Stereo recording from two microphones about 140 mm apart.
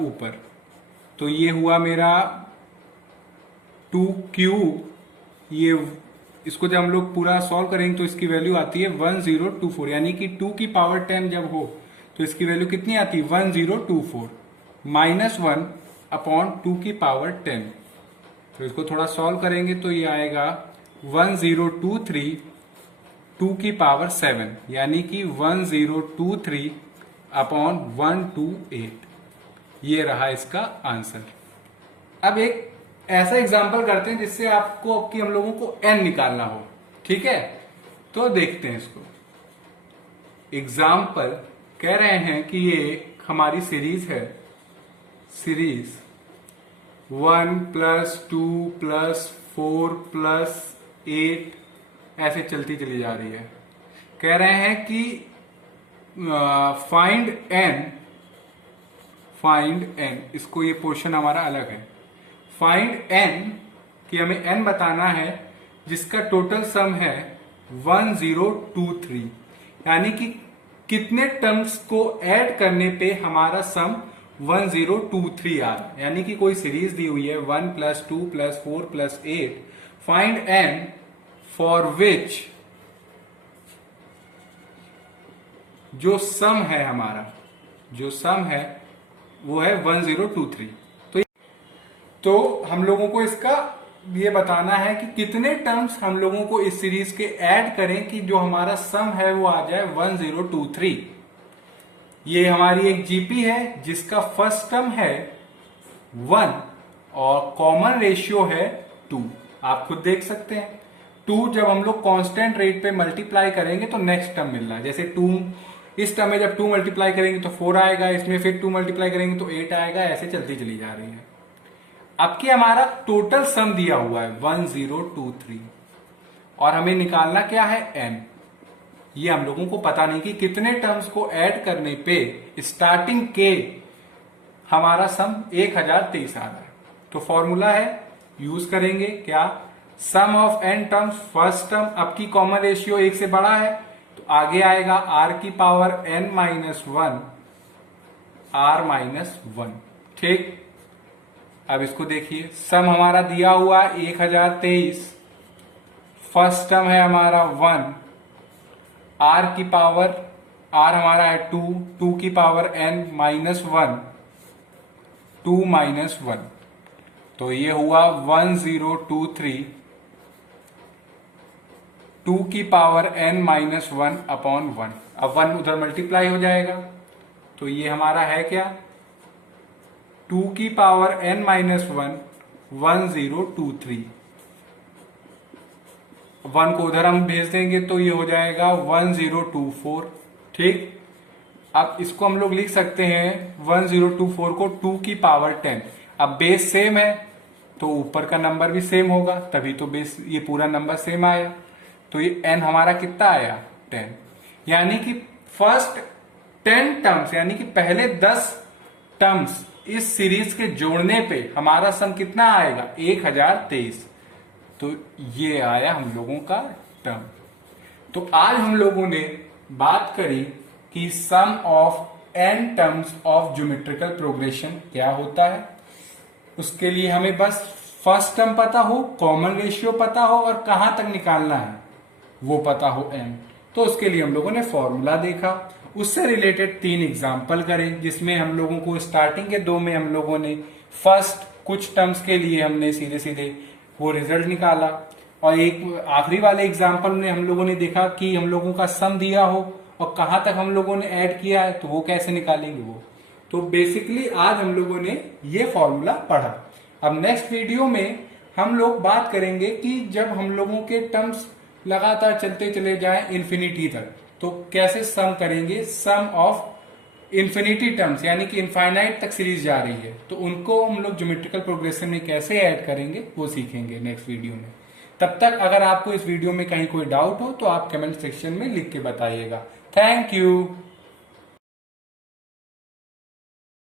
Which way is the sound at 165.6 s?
55° left (ahead or behind).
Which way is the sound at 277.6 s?
55° left (ahead or behind).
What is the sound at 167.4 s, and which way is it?
A man's voice, 50° left (ahead or behind).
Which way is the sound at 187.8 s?
55° left (ahead or behind).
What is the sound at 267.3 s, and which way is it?
A woman's voice, 70° left (ahead or behind).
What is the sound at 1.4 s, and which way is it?
A man's voice, 55° left (ahead or behind).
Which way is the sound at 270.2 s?
65° left (ahead or behind).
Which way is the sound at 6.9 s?
60° left (ahead or behind).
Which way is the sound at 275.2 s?
65° left (ahead or behind).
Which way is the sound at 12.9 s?
70° left (ahead or behind).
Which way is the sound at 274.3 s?
5° left (ahead or behind).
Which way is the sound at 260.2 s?
60° left (ahead or behind).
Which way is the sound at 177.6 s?
60° left (ahead or behind).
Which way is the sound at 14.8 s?
55° left (ahead or behind).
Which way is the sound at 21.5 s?
45° left (ahead or behind).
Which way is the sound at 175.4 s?
75° left (ahead or behind).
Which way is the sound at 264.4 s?
65° left (ahead or behind).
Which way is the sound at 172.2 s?
40° left (ahead or behind).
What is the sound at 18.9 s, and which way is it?
A man's voice, 45° left (ahead or behind).